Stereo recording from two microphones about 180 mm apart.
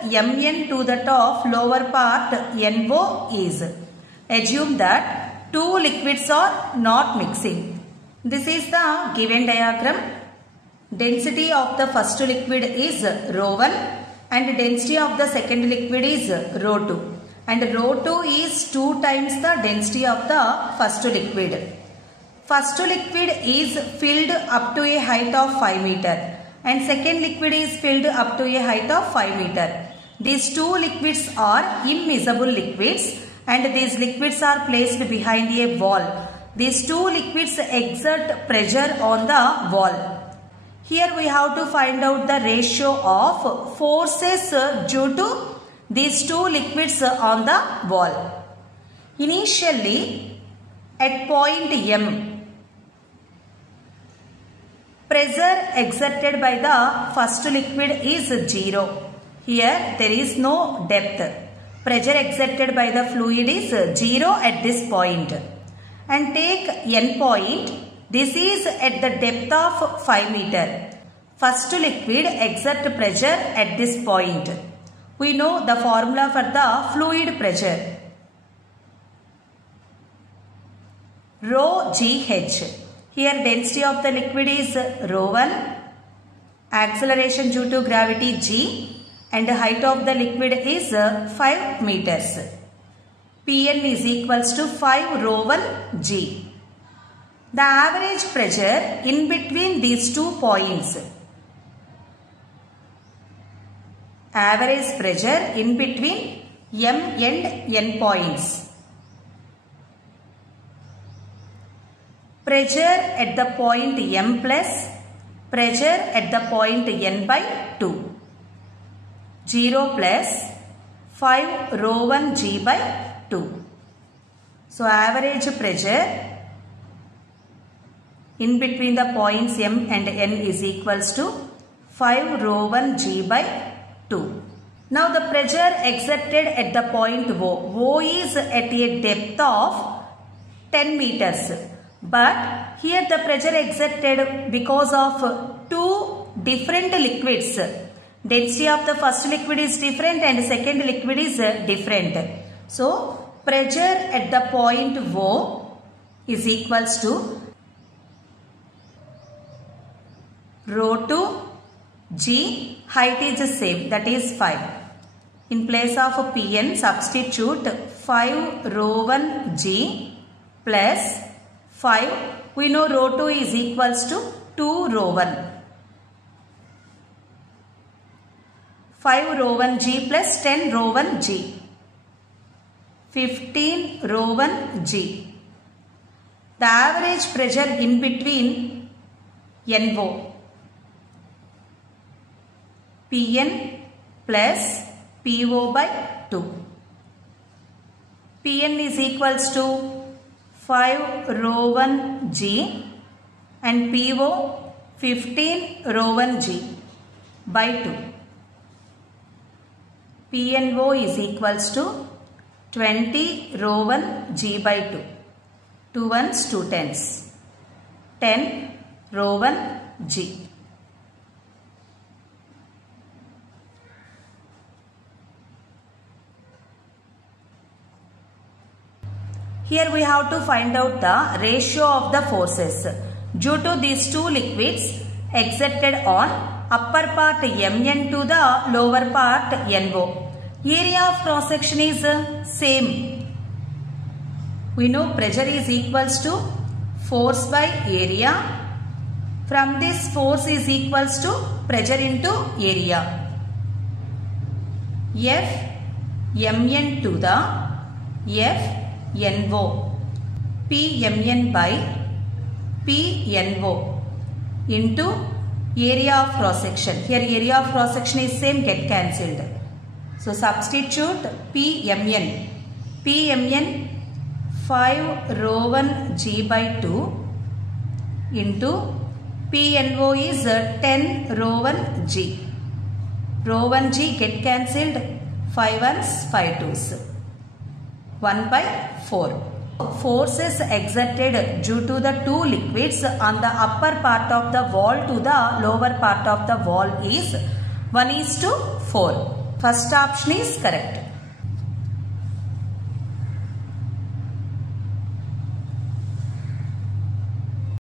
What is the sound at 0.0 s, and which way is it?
A woman's voice, 15° left (ahead or behind).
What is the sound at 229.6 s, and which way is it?
A woman's voice, 15° left (ahead or behind).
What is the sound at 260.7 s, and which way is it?
A woman's voice, 20° left (ahead or behind).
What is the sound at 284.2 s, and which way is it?
A woman's voice, 15° left (ahead or behind).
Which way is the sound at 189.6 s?
15° left (ahead or behind).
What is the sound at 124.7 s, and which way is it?
A woman's voice, 15° left (ahead or behind).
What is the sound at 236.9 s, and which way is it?
A woman's voice, 10° left (ahead or behind).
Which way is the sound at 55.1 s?
15° left (ahead or behind).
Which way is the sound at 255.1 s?
20° left (ahead or behind).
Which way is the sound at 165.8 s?
15° left (ahead or behind).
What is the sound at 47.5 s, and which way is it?
A woman's voice, 15° left (ahead or behind).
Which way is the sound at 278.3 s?
15° left (ahead or behind).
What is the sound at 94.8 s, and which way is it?
A woman's voice, 15° left (ahead or behind).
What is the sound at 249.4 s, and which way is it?
A woman's voice, 15° left (ahead or behind).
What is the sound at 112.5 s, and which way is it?
A woman's voice, 15° left (ahead or behind).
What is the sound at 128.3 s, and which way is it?
A woman's voice, 15° left (ahead or behind).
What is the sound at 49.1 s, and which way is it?
A woman's voice, 20° left (ahead or behind).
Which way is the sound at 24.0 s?
15° left (ahead or behind).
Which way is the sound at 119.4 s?
10° left (ahead or behind).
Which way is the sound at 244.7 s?
20° left (ahead or behind).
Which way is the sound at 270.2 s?
20° left (ahead or behind).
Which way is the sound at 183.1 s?
15° left (ahead or behind).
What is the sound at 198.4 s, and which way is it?
A woman's voice, 15° left (ahead or behind).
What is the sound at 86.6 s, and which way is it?
A woman's voice, 15° left (ahead or behind).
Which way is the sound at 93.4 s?
15° left (ahead or behind).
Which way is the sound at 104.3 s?
15° left (ahead or behind).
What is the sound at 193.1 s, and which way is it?
A woman's voice, 15° left (ahead or behind).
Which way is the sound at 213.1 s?
15° left (ahead or behind).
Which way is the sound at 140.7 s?
15° left (ahead or behind).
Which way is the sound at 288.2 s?
20° left (ahead or behind).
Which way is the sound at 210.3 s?
15° left (ahead or behind).